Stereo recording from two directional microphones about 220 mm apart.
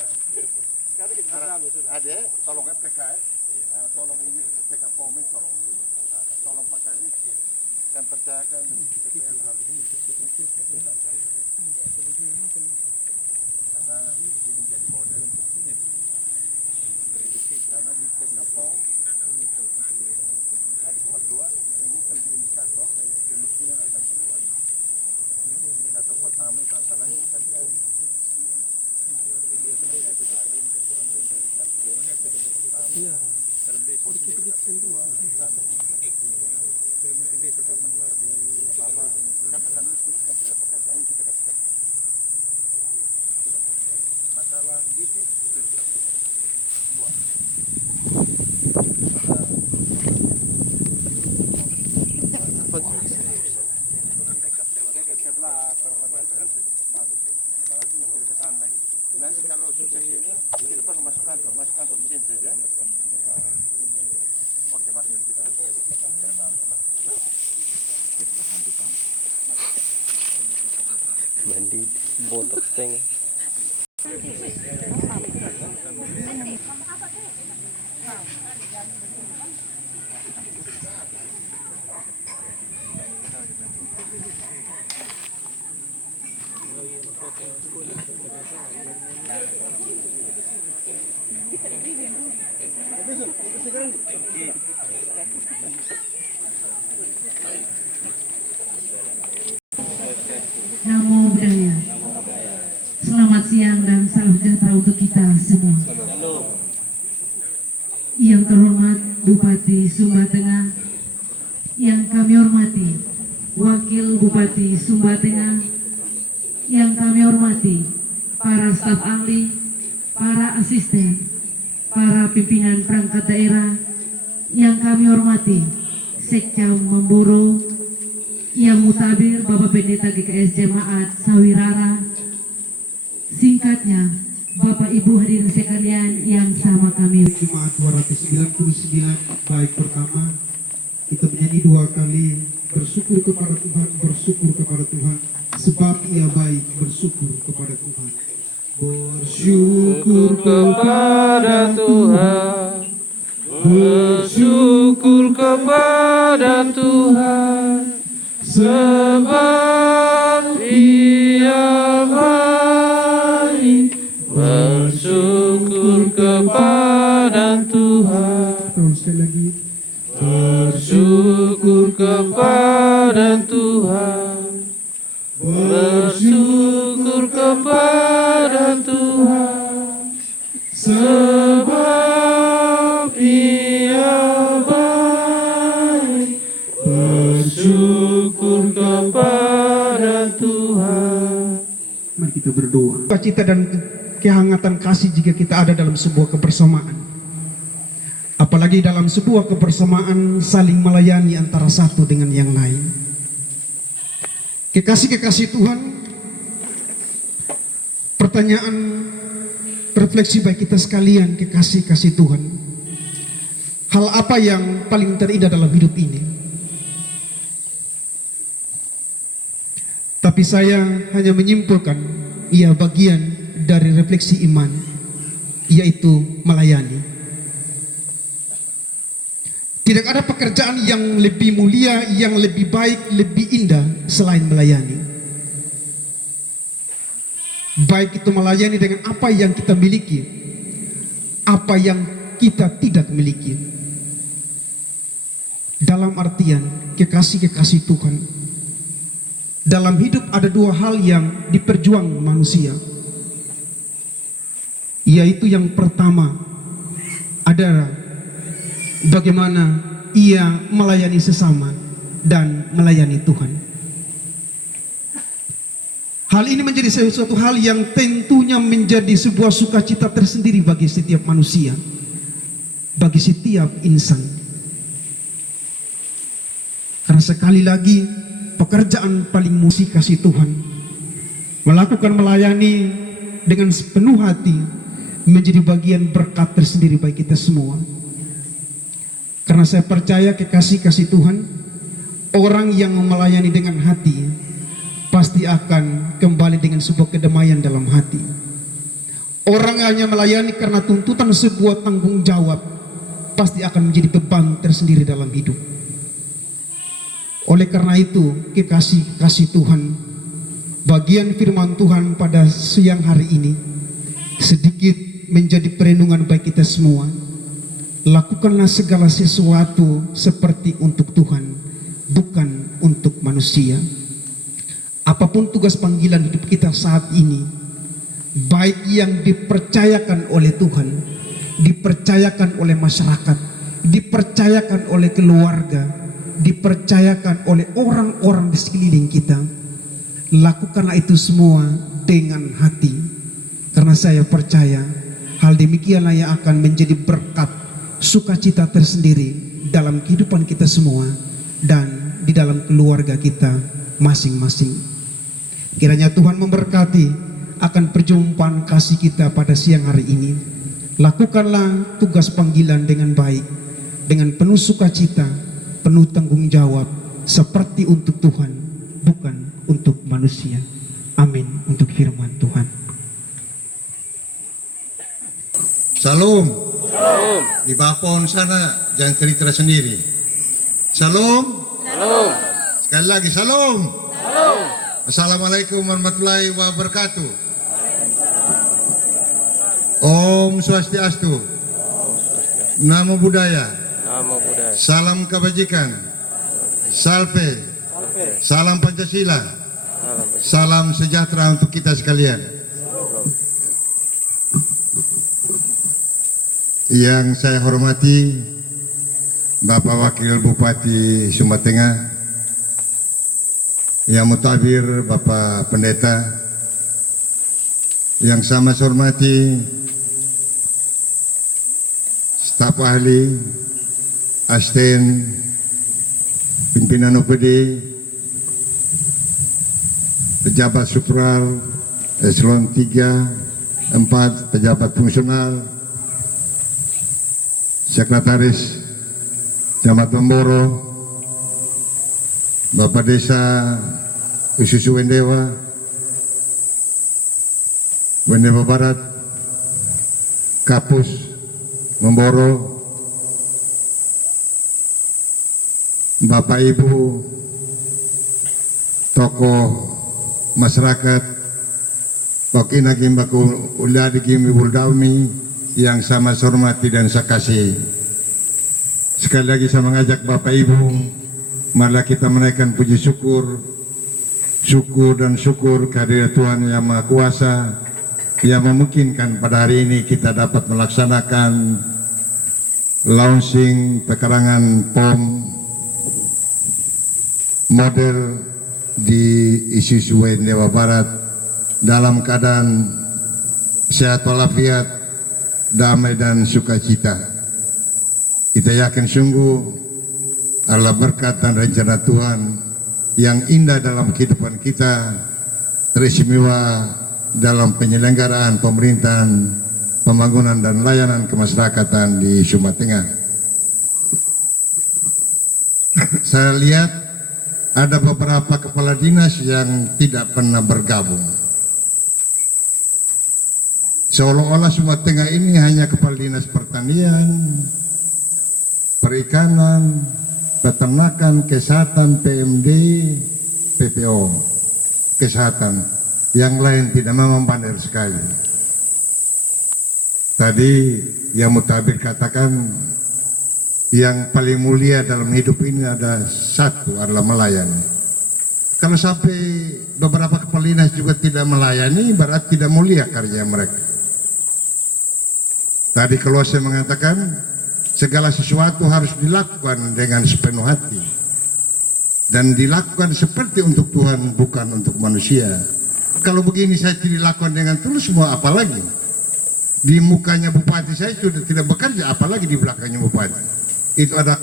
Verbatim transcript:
Ada, tolong P K, tolong ini P K Pomi, tolong tolong pakai listrik. Kan percayakan P P L harus karena ini jadi model. Karena di P K Pom ada perluan, ini indikator kemiskinan akan perluan. Indikator pertama itu antara lain pekerjaan. Iya, sedikit-sedikit sentuh. Katakan miskin kan tidak pekerjaan kita kasihkan. Masalah gizi sudah satu, dua. Nanti kalau sukses ini, kita depan masuk kantor, masuk kantor di sini saja. Oke, mari kita mandi botok seng. Namo Buddhaya. Selamat siang dan salam sejahtera untuk kita semua. Yang terhormat Bupati Sumba Tengah, yang kami hormati Wakil Bupati Sumba Tengah, yang kami hormati para staf ahli, para asisten, para pimpinan perangkat daerah, yang kami hormati Sekcam Mamboro, yang mutabir Bapak Pendeta G K S Jemaat Sawirara, singkatnya Bapak Ibu hadirin sekalian yang sama kami. Jemaat dua ratus sembilan puluh sembilan, baik pertama kita menyanyi dua kali bersyukur kepada Tuhan, bersyukur kepada Tuhan sebab Ia baik, bersyukur kepada Tuhan. Bersyukur kepada Tuhan, bersyukur kepada Tuhan, sebab Ia baik, bersyukur kepada Tuhan. Sekali lagi, bersyukur kepada Tuhan, bersyukur kepada Tuhan, sebab Ia baik, bersyukur kepada Tuhan. Mari kita berdoa. Cita dan kehangatan kasih jika kita ada dalam sebuah kebersamaan, apalagi dalam sebuah kebersamaan saling melayani antara satu dengan yang lain. Kekasih-kekasih Tuhan, pertanyaan refleksi bagi kita sekalian, kekasih-kasih Tuhan, hal apa yang paling terindah dalam hidup ini? Tapi saya hanya menyimpulkan, ia bagian dari refleksi iman, yaitu melayani. Tidak ada pekerjaan yang lebih mulia, yang lebih baik, lebih indah selain melayani. Baik itu melayani dengan apa yang kita miliki, apa yang kita tidak miliki. Dalam artian kekasih-kekasih Tuhan, dalam hidup ada dua hal yang diperjuang manusia, yaitu yang pertama adalah bagaimana ia melayani sesama dan melayani Tuhan. Hal ini menjadi sesuatu hal yang tentunya menjadi sebuah sukacita tersendiri bagi setiap manusia, bagi setiap insan. Karena sekali lagi pekerjaan paling mulia kasih Tuhan, melakukan melayani dengan sepenuh hati menjadi bagian berkat tersendiri bagi kita semua. Karena saya percaya kekasih-kasih Tuhan, orang yang melayani dengan hati pasti akan kembali dengan sebuah kedamaian dalam hati. Orang hanya melayani karena tuntutan sebuah tanggung jawab pasti akan menjadi beban tersendiri dalam hidup. Oleh karena itu, kekasih-kasih Tuhan, bagian firman Tuhan pada siang hari ini sedikit menjadi perenungan bagi kita semua. Lakukanlah segala sesuatu seperti untuk Tuhan, bukan untuk manusia. Apapun tugas panggilan hidup kita saat ini, baik yang dipercayakan oleh Tuhan, dipercayakan oleh masyarakat, dipercayakan oleh keluarga, dipercayakan oleh orang-orang di sekeliling kita, lakukanlah itu semua dengan hati. Karena saya percaya hal demikianlah yang akan menjadi berkat sukacita tersendiri dalam kehidupan kita semua dan di dalam keluarga kita masing-masing. Kiranya Tuhan memberkati akan perjumpaan kasih kita pada siang hari ini. Lakukanlah tugas panggilan dengan baik, dengan penuh sukacita, penuh tanggung jawab, seperti untuk Tuhan, bukan untuk manusia. Amin. Untuk firman Tuhan. Salam. Salam. Di bawah sana jangan cerita sendiri. Salam. Salam. Sekali lagi salam. Salam. Assalamualaikum warahmatullahi wabarakatuh. Om Swastiastu. Namo Buddhaya. Namo Buddhaya. Salam kebajikan. Salve. Salam Pancasila. Salam sejahtera untuk kita sekalian. Yang saya hormati Bapak Wakil Bupati Sumba Tengah, yang mutabir Bapak Pendeta, yang sama saya hormati staf ahli, asisten, pimpinan O P D, pejabat supral, eselon tiga, empat, pejabat fungsional, sekretaris Camat Memboro, Bapak Desa Ususu Wendewa, Wendewa Barat, Kapus Memboro, Bapak Ibu tokoh masyarakat, Pakina Gimbaku Ulyadi Gimbi Buldalmi, yang sama saya hormati dan saya kasih. Sekali lagi saya mengajak Bapak Ibu, marilah kita menaikkan puji syukur, syukur dan syukur kehadirat Tuhan Yang Maha Kuasa yang memungkinkan pada hari ini kita dapat melaksanakan launching pekarangan P O M model di Isuzu Wendewa Barat dalam keadaan sehat walafiat, damai dan sukacita. Kita yakin sungguh adalah berkat dan rencana Tuhan yang indah dalam kehidupan kita, teristimewa dalam penyelenggaraan pemerintahan, pembangunan dan layanan kemasyarakatan di Sumba Tengah. Saya lihat ada beberapa kepala dinas yang tidak pernah bergabung. Seolah-olah Sumba Tengah ini hanya kepala dinas pertanian, perikanan, peternakan, kesehatan, P M D, P P O, kesehatan. Yang lain tidak, memang bandel sekali. Tadi yang mutabir katakan yang paling mulia dalam hidup ini ada satu, adalah melayani. Kalau sampai beberapa kepala dinas juga tidak melayani, berarti tidak mulia kerja mereka. Tadi kalau saya mengatakan segala sesuatu harus dilakukan dengan sepenuh hati dan dilakukan seperti untuk Tuhan, bukan untuk manusia. Kalau begini saya tidak lakukan dengan tulus, semua apalagi di mukanya bupati saya sudah tidak bekerja, apalagi di belakangnya bupati. Itu ada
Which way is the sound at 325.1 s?
50° right (ahead or behind).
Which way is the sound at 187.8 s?
5° right (ahead or behind).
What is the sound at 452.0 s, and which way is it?
Insect, 40° right (ahead or behind).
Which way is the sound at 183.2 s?
5° right (ahead or behind).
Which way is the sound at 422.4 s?
40° right (ahead or behind).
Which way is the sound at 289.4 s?
50° right (ahead or behind).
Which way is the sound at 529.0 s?
30° right (ahead or behind).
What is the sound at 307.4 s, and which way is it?
A man's voice, 50° right (ahead or behind).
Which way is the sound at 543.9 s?
40° right (ahead or behind).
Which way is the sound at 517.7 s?
45° right (ahead or behind).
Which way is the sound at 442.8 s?
40° right (ahead or behind).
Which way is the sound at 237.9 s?
45° right (ahead or behind).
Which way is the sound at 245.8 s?
45° right (ahead or behind).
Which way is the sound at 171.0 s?
Centre (ahead or behind).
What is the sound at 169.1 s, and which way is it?
A man's voice, 50° right (ahead or behind).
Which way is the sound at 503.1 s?
40° right (ahead or behind).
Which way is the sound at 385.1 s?
40° right (ahead or behind).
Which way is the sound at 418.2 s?
40° right (ahead or behind).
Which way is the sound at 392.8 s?
40° right (ahead or behind).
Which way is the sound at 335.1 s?
45° right (ahead or behind).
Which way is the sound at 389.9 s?
40° right (ahead or behind).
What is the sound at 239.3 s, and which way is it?
A man's voice, 45° right (ahead or behind).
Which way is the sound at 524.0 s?
45° right (ahead or behind).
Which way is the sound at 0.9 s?
10° left (ahead or behind).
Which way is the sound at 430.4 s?
40° right (ahead or behind).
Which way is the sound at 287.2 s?
45° right (ahead or behind).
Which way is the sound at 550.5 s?
40° right (ahead or behind).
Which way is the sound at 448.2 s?
40° right (ahead or behind).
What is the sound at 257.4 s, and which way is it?
A man's voice, 35° right (ahead or behind).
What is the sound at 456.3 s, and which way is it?
A man's voice, 45° right (ahead or behind).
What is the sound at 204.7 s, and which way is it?
A man's voice, 45° right (ahead or behind).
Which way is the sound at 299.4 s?
50° right (ahead or behind).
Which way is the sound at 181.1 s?
5° right (ahead or behind).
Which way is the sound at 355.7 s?
45° right (ahead or behind).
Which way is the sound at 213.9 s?
45° right (ahead or behind).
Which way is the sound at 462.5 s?
40° right (ahead or behind).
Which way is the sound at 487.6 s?
40° right (ahead or behind).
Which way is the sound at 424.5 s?
40° right (ahead or behind).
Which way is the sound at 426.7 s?
40° right (ahead or behind).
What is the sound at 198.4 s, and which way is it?
A man's voice, 35° right (ahead or behind).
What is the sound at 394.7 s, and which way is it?
A man's voice, 40° right (ahead or behind).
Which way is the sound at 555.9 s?
40° right (ahead or behind).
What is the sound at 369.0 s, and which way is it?
Speech, 35° right (ahead or behind).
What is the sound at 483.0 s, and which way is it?
A man's voice, 30° right (ahead or behind).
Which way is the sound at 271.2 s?
50° right (ahead or behind).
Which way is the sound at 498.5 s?
40° right (ahead or behind).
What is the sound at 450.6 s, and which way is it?
A man's voice, 40° right (ahead or behind).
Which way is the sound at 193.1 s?
40° right (ahead or behind).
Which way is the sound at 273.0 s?
35° right (ahead or behind).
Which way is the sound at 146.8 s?
50° right (ahead or behind).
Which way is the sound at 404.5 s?
40° right (ahead or behind).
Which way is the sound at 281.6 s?
40° right (ahead or behind).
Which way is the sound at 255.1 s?
35° right (ahead or behind).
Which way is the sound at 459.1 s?
40° right (ahead or behind).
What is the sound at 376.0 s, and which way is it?
A man's voice, 25° right (ahead or behind).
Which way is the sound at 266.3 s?
35° right (ahead or behind).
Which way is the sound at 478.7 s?
35° right (ahead or behind).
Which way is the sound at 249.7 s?
40° right (ahead or behind).